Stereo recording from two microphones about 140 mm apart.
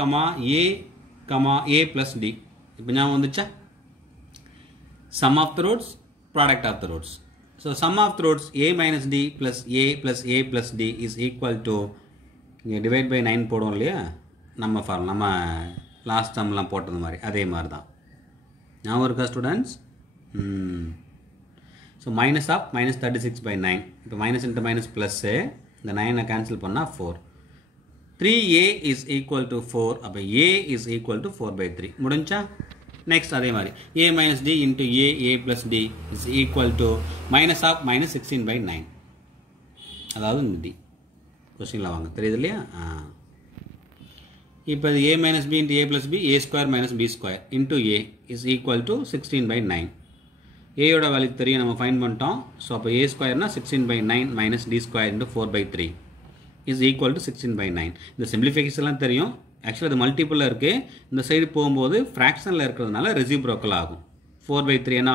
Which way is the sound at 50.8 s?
45° right (ahead or behind).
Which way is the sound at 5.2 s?
40° right (ahead or behind).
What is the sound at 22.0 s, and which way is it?
Speech, 35° right (ahead or behind).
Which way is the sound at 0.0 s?
45° right (ahead or behind).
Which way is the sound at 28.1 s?
35° right (ahead or behind).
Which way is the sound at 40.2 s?
55° right (ahead or behind).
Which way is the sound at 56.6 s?
40° right (ahead or behind).